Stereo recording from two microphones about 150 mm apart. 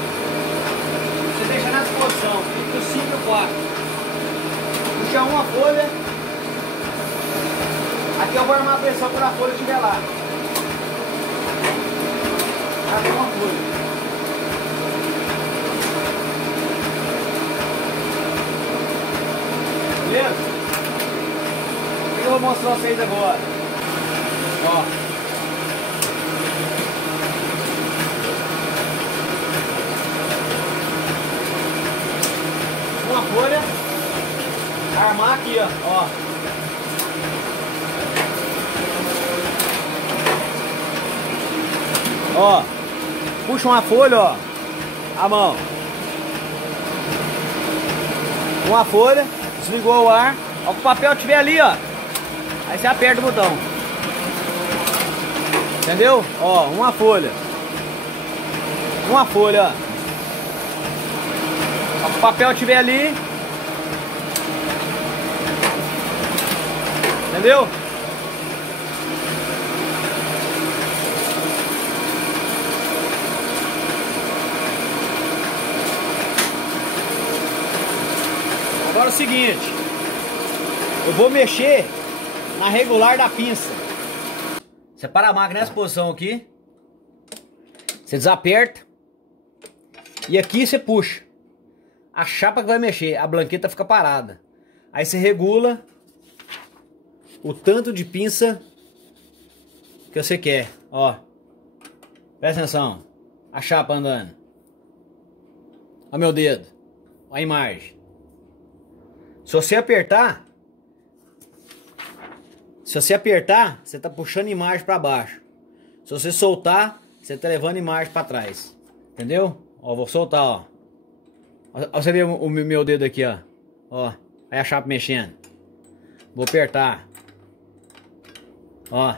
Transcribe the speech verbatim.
Você deixa nessa posição, do cinco e quatro. Puxa uma folha. Aqui eu vou armar a pressão quando a folha estiver lá. Aqui uma folha. Beleza? O que eu vou mostrar pra vocês agora? Ó. Uma folha. Armar aqui, ó. Ó. Ó. Puxa uma folha, ó. A mão. Uma folha. Desligou o ar. Ó, que o papel estiver ali, ó. Aí você aperta o botão. Entendeu? Ó, uma folha. Uma folha, ó. Ó, que o papel estiver ali. Entendeu? Agora é o seguinte, eu vou mexer na regular da pinça. Separa a máquina nessa posição aqui. Você desaperta. E aqui você puxa. A chapa que vai mexer, a blanqueta fica parada. Aí você regula o tanto de pinça que você quer. Ó, presta atenção. A chapa andando. Ó meu dedo. Ó a imagem. Se você apertar, se você apertar, você tá puxando a imagem para baixo. Se você soltar, você tá levando a imagem para trás. Entendeu? Ó, vou soltar, ó. Ó, você vê o, o meu dedo aqui, ó. Ó, aí a chapa mexendo. Vou apertar. Ó.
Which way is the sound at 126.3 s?
90° left.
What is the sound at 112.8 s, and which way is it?
Speech, 60° left (ahead or behind).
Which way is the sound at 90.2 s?
90° left.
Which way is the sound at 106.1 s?
90° left.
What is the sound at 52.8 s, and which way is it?
Speech, 10° right (ahead or behind).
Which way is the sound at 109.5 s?
90° left.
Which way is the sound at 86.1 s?
90° left.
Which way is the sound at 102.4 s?
90° left.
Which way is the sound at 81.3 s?
55° left (ahead or behind).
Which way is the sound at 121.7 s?
85° left.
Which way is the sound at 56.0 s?
20° right (ahead or behind).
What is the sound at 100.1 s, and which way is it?
Speech, 75° left (ahead or behind).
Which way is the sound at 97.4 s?
70° left (ahead or behind).